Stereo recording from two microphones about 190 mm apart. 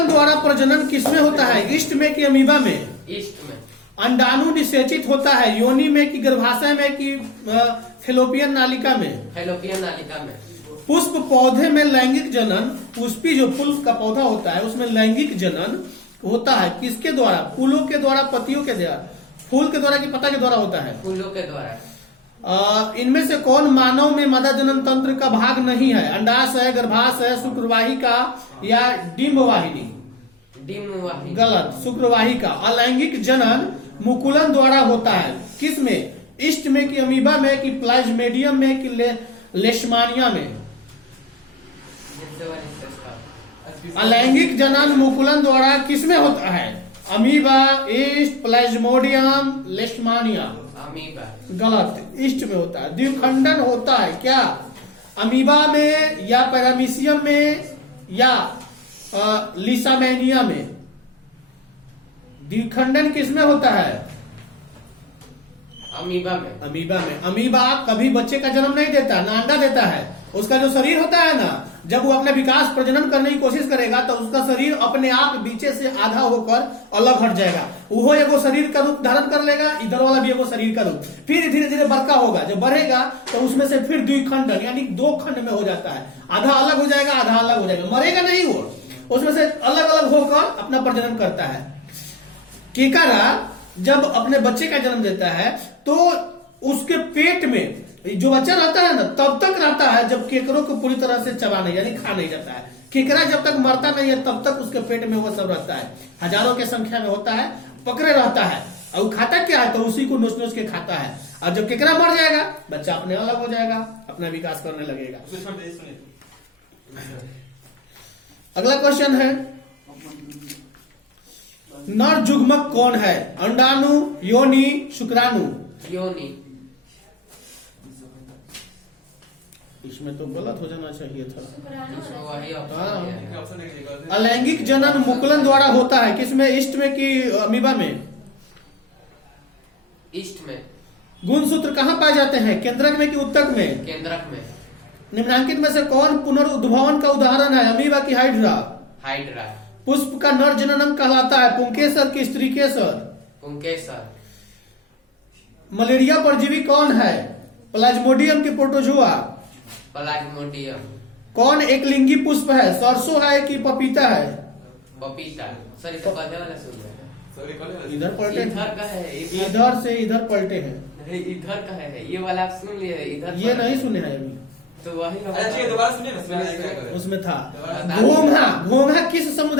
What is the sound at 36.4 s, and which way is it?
A man's voice, 60° left (ahead or behind).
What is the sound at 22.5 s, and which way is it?
A man's voice, 60° left (ahead or behind).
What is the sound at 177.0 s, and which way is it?
Speech, 60° left (ahead or behind).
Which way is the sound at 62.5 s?
60° left (ahead or behind).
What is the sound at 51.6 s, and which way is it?
Speech, 65° left (ahead or behind).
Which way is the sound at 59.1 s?
60° left (ahead or behind).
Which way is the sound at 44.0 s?
60° left (ahead or behind).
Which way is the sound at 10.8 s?
60° left (ahead or behind).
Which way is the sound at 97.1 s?
60° left (ahead or behind).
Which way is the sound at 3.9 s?
60° left (ahead or behind).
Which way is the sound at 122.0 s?
60° left (ahead or behind).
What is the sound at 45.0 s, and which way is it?
Speech, 60° left (ahead or behind).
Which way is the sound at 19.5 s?
60° left (ahead or behind).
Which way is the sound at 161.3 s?
60° left (ahead or behind).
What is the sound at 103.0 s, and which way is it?
Speech, 55° left (ahead or behind).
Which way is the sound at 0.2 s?
55° left (ahead or behind).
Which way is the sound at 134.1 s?
65° left (ahead or behind).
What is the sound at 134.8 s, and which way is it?
Speech, 60° left (ahead or behind).